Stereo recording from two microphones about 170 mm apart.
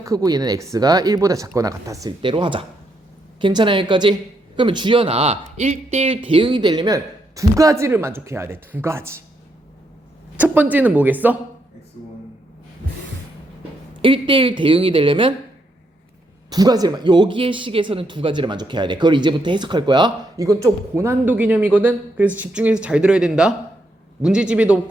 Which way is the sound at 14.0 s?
30° right (ahead or behind).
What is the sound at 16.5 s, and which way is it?
A man's voice, 20° right (ahead or behind).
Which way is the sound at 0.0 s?
20° right (ahead or behind).